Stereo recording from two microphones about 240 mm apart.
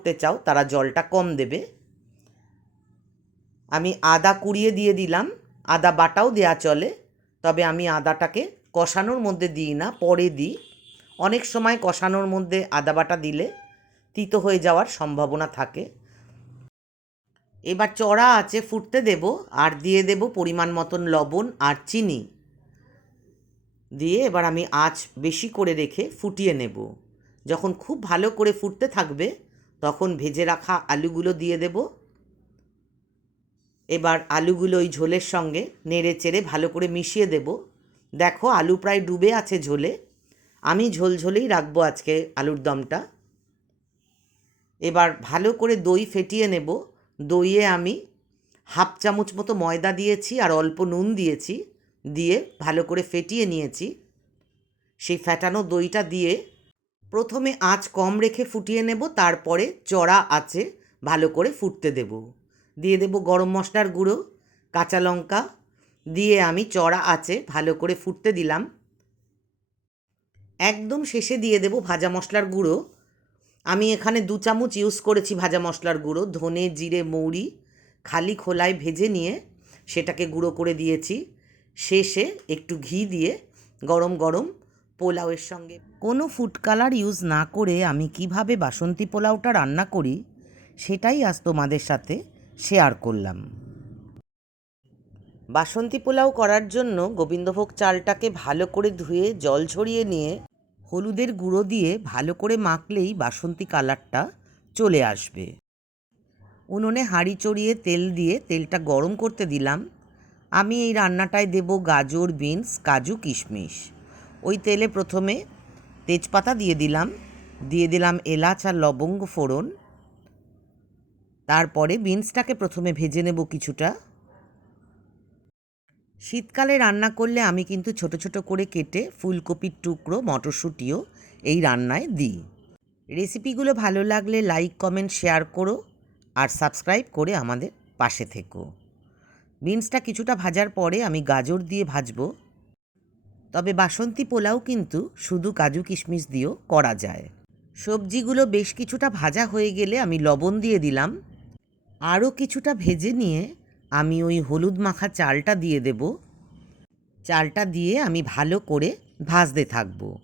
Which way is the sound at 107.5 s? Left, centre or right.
Right.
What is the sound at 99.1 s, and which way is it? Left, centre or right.
Speech, left.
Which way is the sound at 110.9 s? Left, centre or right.
Centre.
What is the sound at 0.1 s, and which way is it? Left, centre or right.
Speech, centre.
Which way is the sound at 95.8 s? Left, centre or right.
Centre.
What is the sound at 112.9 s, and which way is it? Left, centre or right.
A woman's voice, right.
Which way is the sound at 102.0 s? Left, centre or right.
Centre.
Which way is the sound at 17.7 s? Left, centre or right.
Centre.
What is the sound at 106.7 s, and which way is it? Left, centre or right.
Speech, right.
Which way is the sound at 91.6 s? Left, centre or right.
Centre.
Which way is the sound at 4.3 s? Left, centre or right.
Centre.